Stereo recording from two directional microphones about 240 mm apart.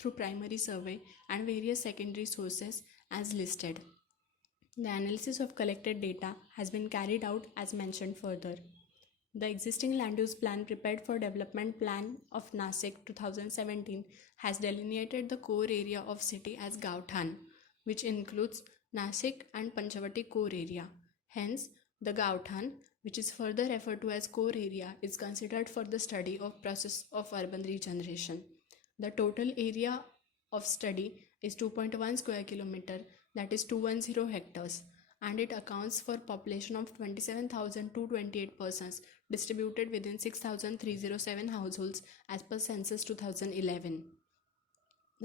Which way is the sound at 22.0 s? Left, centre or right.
Left.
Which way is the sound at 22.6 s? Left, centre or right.
Left.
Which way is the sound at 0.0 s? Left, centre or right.
Left.